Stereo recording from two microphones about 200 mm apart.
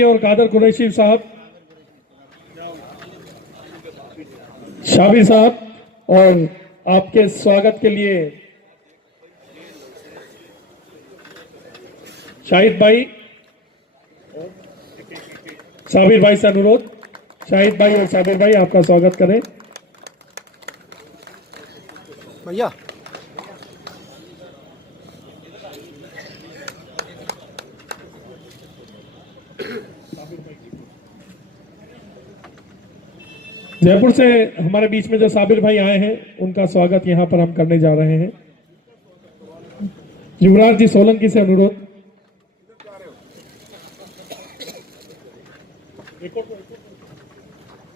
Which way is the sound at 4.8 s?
45° left (ahead or behind).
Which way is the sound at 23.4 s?
55° right (ahead or behind).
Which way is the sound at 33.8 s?
45° left (ahead or behind).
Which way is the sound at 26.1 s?
60° right (ahead or behind).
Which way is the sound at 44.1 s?
50° right (ahead or behind).